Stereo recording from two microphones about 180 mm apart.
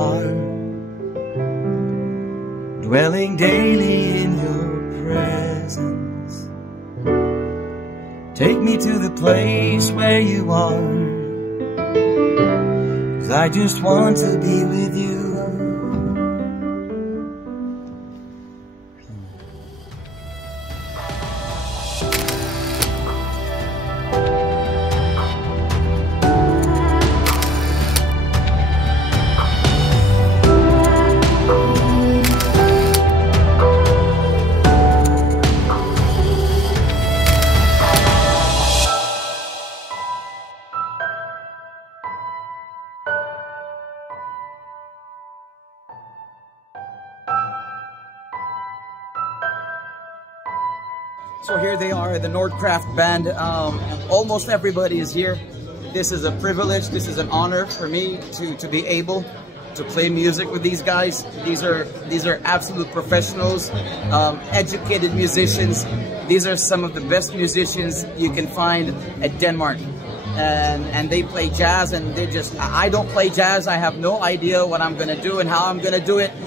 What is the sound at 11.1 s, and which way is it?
Music, 55° right (ahead or behind).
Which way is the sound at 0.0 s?
20° left (ahead or behind).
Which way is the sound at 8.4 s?
15° left (ahead or behind).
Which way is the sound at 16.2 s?
50° right (ahead or behind).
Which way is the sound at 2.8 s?
15° left (ahead or behind).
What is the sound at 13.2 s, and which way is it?
Music, 10° left (ahead or behind).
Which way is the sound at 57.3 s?
20° left (ahead or behind).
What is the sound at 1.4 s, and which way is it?
Music, 55° right (ahead or behind).